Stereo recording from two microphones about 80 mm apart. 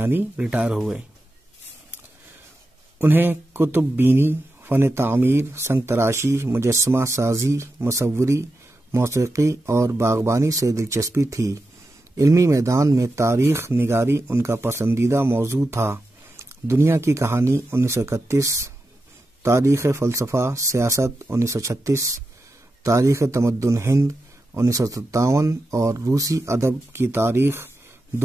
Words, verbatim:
यानी रिटायर हो गए। उन्हें कुतुब बीनी, फन तामीर, संग तराशी, मुजस्समा साजी, मुसव्वरी, मौसीकी और बागबानी से दिलचस्पी थी। इल्मी मैदान में तारीख निगारी उनका पसंदीदा मौजू था। दुनिया की कहानी उन्नीस सौ इकतीस, तारीख फ़लसफ़ा सियासत उन्नीस सौ छत्तीस, तारीख तमद्दुन हिंद उन्नीस सौ सत्तावन और रूसी अदब की तारीख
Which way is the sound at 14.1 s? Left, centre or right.
Right.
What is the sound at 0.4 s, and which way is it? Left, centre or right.
Speech, centre.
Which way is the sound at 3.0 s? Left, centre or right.
Right.